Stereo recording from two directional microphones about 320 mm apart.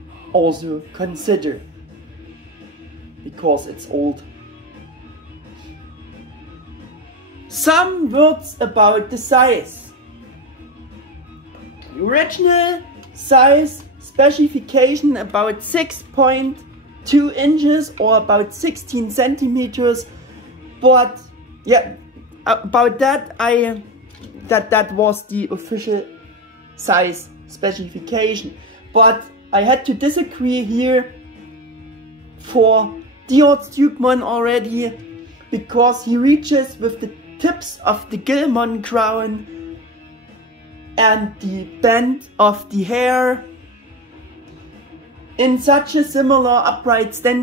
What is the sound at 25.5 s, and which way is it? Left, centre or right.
Speech, right.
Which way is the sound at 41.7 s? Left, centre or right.
Centre.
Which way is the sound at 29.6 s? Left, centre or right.
Right.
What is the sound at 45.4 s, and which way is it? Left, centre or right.
Speech, centre.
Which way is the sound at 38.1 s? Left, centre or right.
Centre.